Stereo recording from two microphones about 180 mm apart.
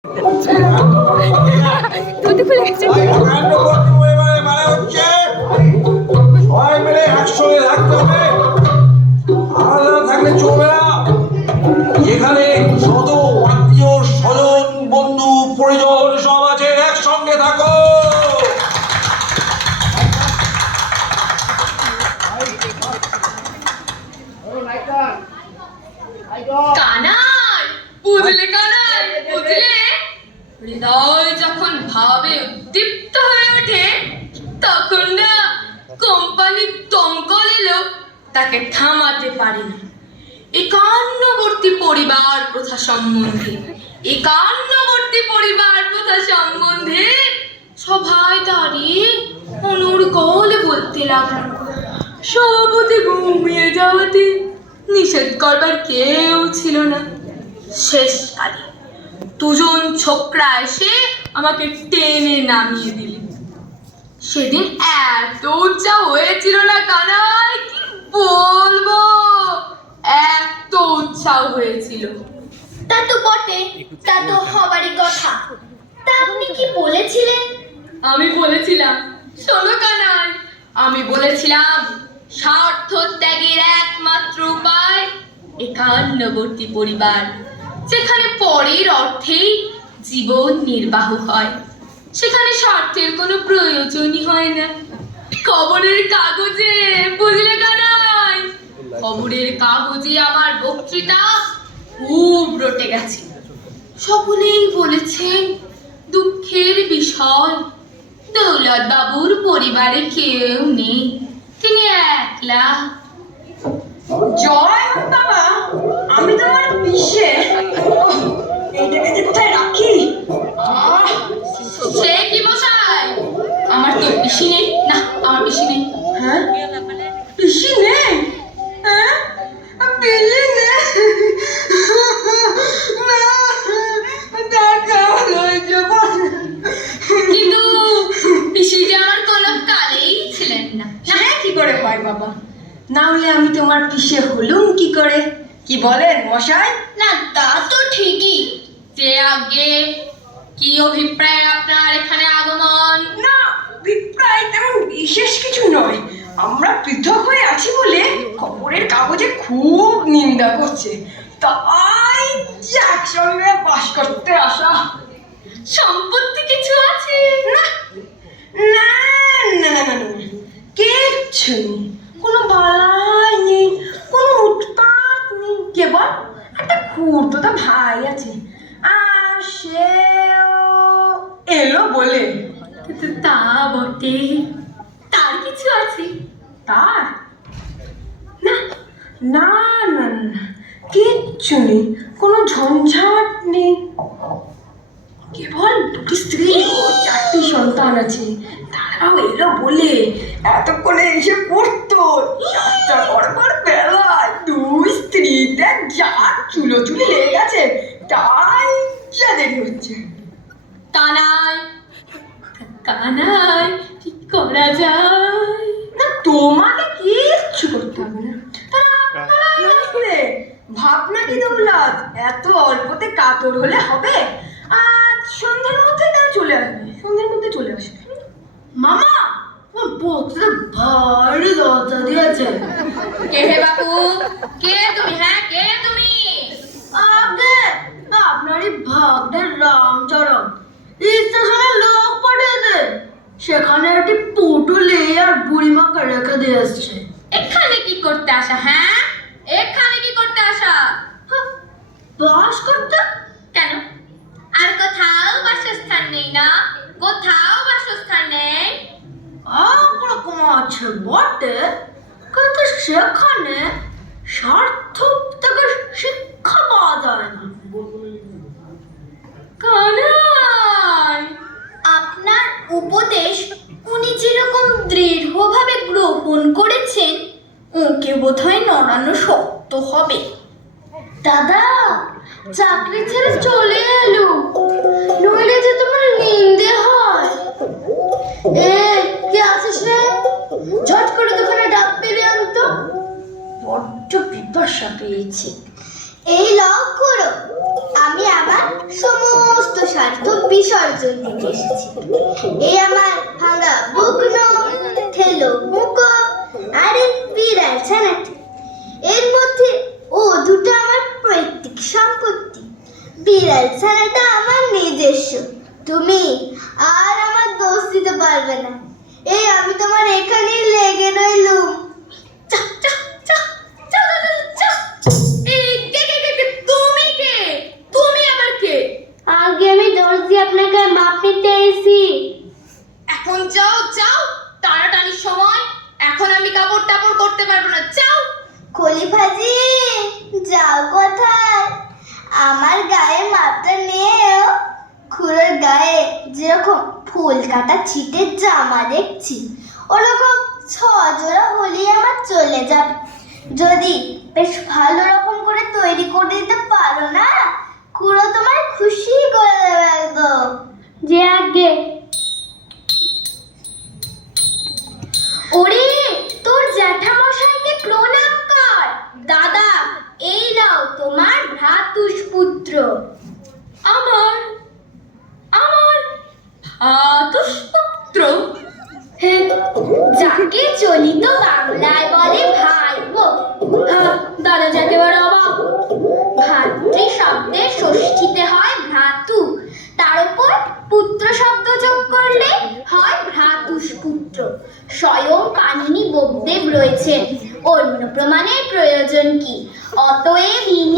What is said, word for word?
দুধ খুলে গেছে। মানে হচ্ছে সবাই মিলে একসঙ্গে রাখতে হবে, আলাদা থাকলে চলবে না। যেখানে যত আত্মীয় স্বজন বন্ধু পরিজন সব আছে একসঙ্গে থাকো। কানাই বুঝলে, কানাই বুঝলে, হৃদয় যখন ভাবে উদ্দীপ্ত হয়ে ওঠে তখন না কোম্পানির দমকল এলেও তাকে থামাতে পারে না। একান্নবর্তী পরিবার প্রথা সম্বন্ধে একান্নবর্তী পরিবার প্রথা সম্বন্ধে সভায় দাঁড়িয়ে অনর্গল বলতে লাগলো। সবতে ঘুমিয়ে যাওয়াতে নিষেধ করবার কেউ ছিল না। শেষকালে দুজন ছোকরা এসে আমাকে টেনে নামিয়ে দিলে। সেদিন এত উচ্চা হয়েছিল না কানাই, কি বলবো, এত উৎসাহ হয়েছিল। তা তো বটে, তা তো হবারই কথা। তা আপনি কি বলেছিলেন? আমি বলেছিলাম, শোনো কানাই, আমি বলেছিলাম স্বার্থ ত্যাগের একমাত্র উপায় একান্নবর্তী পরিবার, যেখানে পরের অর্থেই জীবন নির্বাহ হয়, সেখানে স্বার্থের কোনো প্রয়োজনই হয় না। খবরের কাগজে, বুঝলে কানাই, খবরের কাগজে আমার বক্তৃতা খুব রটে গেছে। সকলেই বলেছেন দুঃখের বিষয়, দৌলত বাবুর পরিবারে কেউ নেই, তিনি একলা। জয় বাবা, আমি তোমার পিসে, এইটাকে যে কোথায় রাখি? সে কি মশাই, আমার তো পিসি নেই। না, আমার পিসি নেই। হ্যাঁ, পিসি নেই? হ্যাঁ, পিসি নেই। কিন্তু পিসি যে আমার কোনো কালেই ছিলেন না। সে কি করে হয় বাবা? না হলে আমি তোমার পিসে হলুম কি করে? কি বলেন মশাই? না, তা তো ঠিকই। যে আগে কি অভিপ্রায় আপনার এখানে আগমন? না, অভিপ্রায় তেমন বিশেষ কিছু নয়। আমরা পৃথক হয়ে আছি বলে খবরের কাগজে খুব নিন্দা করছে, তাই একসঙ্গে বাস করতে আসা। সম্পত্তি কিছু আছে? না না না না না, কিচ্ছু নেই, কোনো বালাই নেই, কোনো উৎপাত নেই। কেবল একটা খুড়তো ভাই আছে, আর সে এলো বলে। তা বটে, তার কিছু আছে? তার না না না না, কিচ্ছু নেই, কোনো ঝঞ্ঝাট নেই। কেবল দুটি স্ত্রী ও চারটি সন্তান আছে, তারাও এলো বলে এতক্ষণে এসে পড়তো। যাত্রা করবার বেলায় দুই স্ত্রীতে যা চুলো চুলি লেগে গেছে, তাই যা দেরি হচ্ছে। তা নাই, কানাই কি করা যায়? না তোমাকে কিচ্ছু করতে হবে না। ভাবনা কি দৌলত, এত অল্পতে কাতর হলে হবে? আজ সন্ধ্যের মধ্যে তারা চলে আসবে, সন্ধ্যের মধ্যে চলে আসবে। মামা বক্সটা ভারী দরজা দিয়েছে। কে হে বাবু? কে তুমি? হ্যাঁ কে তুমি? আগে আপনারই ভাগ্নের রামচরণ স্টেশনে লোক পাঠিয়েছে, সেখানে একটি পুটুলি আর বুড়িমাকে রেখে দিয়ে এসছে। এখানে কি করতে আসা? হ্যাঁ এখানে কি করতে আসা? বাস করতে? কেন আর কোথাও বাসস্থান নেই না? কোথাও বাসস্থান নেই? একরকম আছে বটে, কিন্তু সেখানে সার্থক থেকে শিক্ষা পাওয়া যায় না। কানাই আপনার উপদেশ উনি যেরকম দৃঢ়ভাবে গ্রহণ করেছেন, ওকে বোধহয় নড়ানো শক্ত হবে। দাদা চাকরি ছেড়ে চলে এলো, নইলে যে তোমার নিন্দে হয়। এ কে আছিস রে? ঝট করে দোকানে ডাব পেলে আনতো, বড্ড পিপাসা পেয়েছি। এই লক করো, আমি আমার সমস্ত স্বার্থ বিসর্জন দিতে এসেছি। এই আমার ভাঙা বুকনো থেলো মুখো আর এই বিড়াল ছানাটি, এর মধ্যে ও দুটো আমার পৈতৃক সম্পত্তি। বিড়াল ছানাটা আমার নিজস্ব, তুমি আর আমার দোষ দিতে পারবে না। এই আমি তোমার এখানেই লেগে রইলুম। আগে আমি দোষ দিয়ে আপনাকে মাপ নিতে এসেছি। এখন যাও যাও, টানাটানির সময়, এখন আমি কাপড় টাপড় করতে পারবো না, যাও। খলিফাজি যাও কোথায়? আমার গায়ে মাপটা নিয়েও। খুড়োর গায়ে যেরকম ফুল কাটা ছিটের জামা দেখছি, ওরকম ছ জোড়া হলেই আমার চলে যাবে। যদি বেশ ভালো রকম করে তৈরি করে দিতে পারো না, খুড়ো তোমার খুশি করে দেবে একদম। যে আগে ওরে তোর জ্যাঠামশাইকে প্রণাম কর। দাদা এই নাও তোমার ভ্রাতুষ্পুত্র। আমার আমার ভ্রাতুষ্পুত্র? যাকে চলিত বাংলায় বলে ভাইবো। হ্যাঁ দাদা যাকে বড় অবাক। ভাতৃ শব্দের ষষ্ঠীতে হয় ভ্রাতু, তার উপর পুত্র শব্দ যোগ করলে হয় ভ্রাতুষ্পুত্র। স্বয়ং পাণিনি বোপদেব রয়েছেন, অন্য প্রমাণের প্রয়োজন কি? অতএব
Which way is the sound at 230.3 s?
40° left (ahead or behind).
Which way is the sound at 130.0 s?
65° left (ahead or behind).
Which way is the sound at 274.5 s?
45° left (ahead or behind).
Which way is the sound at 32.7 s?
65° left (ahead or behind).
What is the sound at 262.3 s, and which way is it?
Speech, 45° left (ahead or behind).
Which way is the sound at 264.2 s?
40° left (ahead or behind).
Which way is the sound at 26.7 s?
65° left (ahead or behind).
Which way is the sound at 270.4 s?
45° left (ahead or behind).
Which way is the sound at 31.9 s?
60° left (ahead or behind).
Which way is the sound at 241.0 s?
35° left (ahead or behind).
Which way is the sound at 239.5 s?
35° left (ahead or behind).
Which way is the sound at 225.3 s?
40° left (ahead or behind).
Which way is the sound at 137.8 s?
65° left (ahead or behind).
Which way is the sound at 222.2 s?
40° left (ahead or behind).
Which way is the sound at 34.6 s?
60° left (ahead or behind).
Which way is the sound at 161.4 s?
65° left (ahead or behind).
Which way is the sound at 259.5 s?
45° left (ahead or behind).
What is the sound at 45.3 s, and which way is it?
A woman's voice, 50° left (ahead or behind).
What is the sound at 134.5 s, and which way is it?
Singing, 65° left (ahead or behind).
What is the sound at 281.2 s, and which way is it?
A woman's voice, 40° left (ahead or behind).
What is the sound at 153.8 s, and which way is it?
A woman's voice, 65° left (ahead or behind).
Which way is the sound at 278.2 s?
40° left (ahead or behind).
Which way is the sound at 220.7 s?
40° left (ahead or behind).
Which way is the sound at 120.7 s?
60° left (ahead or behind).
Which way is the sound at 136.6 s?
65° left (ahead or behind).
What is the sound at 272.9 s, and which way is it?
A woman's voice, 45° left (ahead or behind).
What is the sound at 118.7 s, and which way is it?
Music, 65° left (ahead or behind).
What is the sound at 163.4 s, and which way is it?
A woman's voice, 65° left (ahead or behind).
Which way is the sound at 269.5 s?
50° left (ahead or behind).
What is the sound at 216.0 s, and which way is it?
Giggle, 35° left (ahead or behind).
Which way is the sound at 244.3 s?
45° left (ahead or behind).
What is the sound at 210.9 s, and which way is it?
Speech, 35° left (ahead or behind).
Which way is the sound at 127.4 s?
65° left (ahead or behind).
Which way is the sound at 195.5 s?
40° left (ahead or behind).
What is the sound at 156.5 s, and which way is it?
A woman's voice, 65° left (ahead or behind).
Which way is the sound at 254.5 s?
45° left (ahead or behind).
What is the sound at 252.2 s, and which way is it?
A woman's voice, 45° left (ahead or behind).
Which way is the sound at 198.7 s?
40° left (ahead or behind).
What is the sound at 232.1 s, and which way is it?
Speech, 40° left (ahead or behind).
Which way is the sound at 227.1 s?
40° left (ahead or behind).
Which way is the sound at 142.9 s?
60° left (ahead or behind).